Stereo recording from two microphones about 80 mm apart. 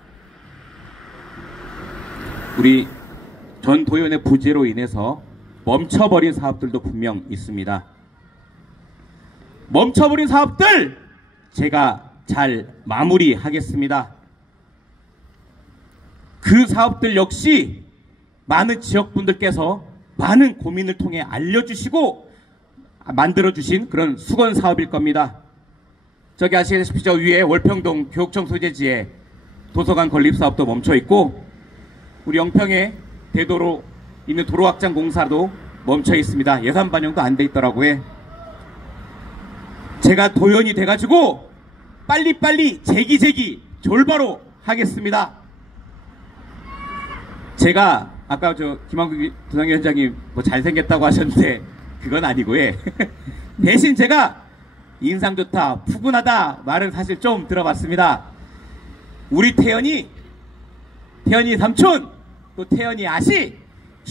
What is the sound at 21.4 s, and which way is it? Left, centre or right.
A man's voice, right.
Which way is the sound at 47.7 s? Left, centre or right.
Right.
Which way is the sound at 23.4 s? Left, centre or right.
Right.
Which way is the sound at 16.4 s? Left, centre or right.
Right.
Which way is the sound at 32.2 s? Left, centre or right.
Right.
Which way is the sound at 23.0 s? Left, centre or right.
Right.